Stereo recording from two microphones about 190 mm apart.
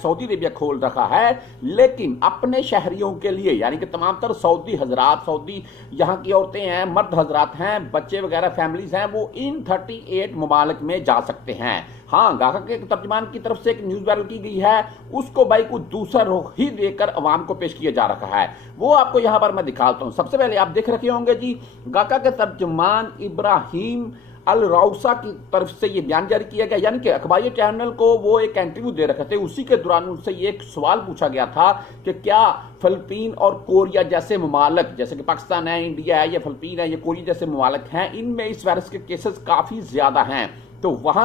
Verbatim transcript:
Saudi Arabia खोल रखा है, लेकिन अपने शहरियों के लिए यानी कि तमाम तर सऊदी हजरात, सऊदी यहाँ की औरतें हैं, मर्द हजरात हैं, बच्चे वगैरह फैमिलीज हैं, वो इन अड़तीस मुमालिक में जा सकते हैं। हाँ, गाका के तर्जुमान की तरफ से एक न्यूज वायरल की गई है, उसको भाई को दूसरा रुख ही देकर अवाम को पेश किया जा रहा है। वो आपको यहां पर मैं दिखाता हूं। सबसे पहले आप देख रखे होंगे जी, गाका के तर्जुमान इब्राहिम अल राउसा की तरफ से ये बयान जारी किया गया, यानी कि अखबारी चैनल को वो एक इंटरव्यू दे रखे थे, उसी के दौरान उनसे ये एक सवाल पूछा गया था कि क्या फिलिपीन और कोरिया जैसे ममालिक, जैसे कि पाकिस्तान है, इंडिया है, या फिलिपीन है, ये कोरिया जैसे ममालिक हैं, इनमें इस वायरस के केसेस काफी ज्यादा हैं, तो वहां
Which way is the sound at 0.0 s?
15° left (ahead or behind).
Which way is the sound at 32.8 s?
20° left (ahead or behind).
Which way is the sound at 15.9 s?
20° left (ahead or behind).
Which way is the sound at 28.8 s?
15° left (ahead or behind).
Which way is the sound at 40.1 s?
15° left (ahead or behind).